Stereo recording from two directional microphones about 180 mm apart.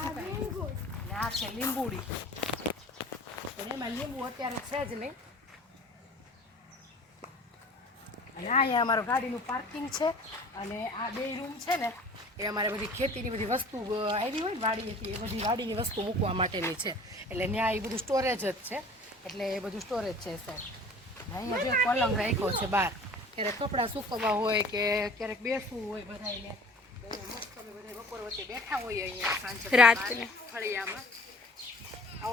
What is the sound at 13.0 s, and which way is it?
Speech, 40° right (ahead or behind).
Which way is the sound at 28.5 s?
15° right (ahead or behind).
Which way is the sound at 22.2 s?
10° right (ahead or behind).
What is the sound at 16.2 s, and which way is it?
Speech, 35° right (ahead or behind).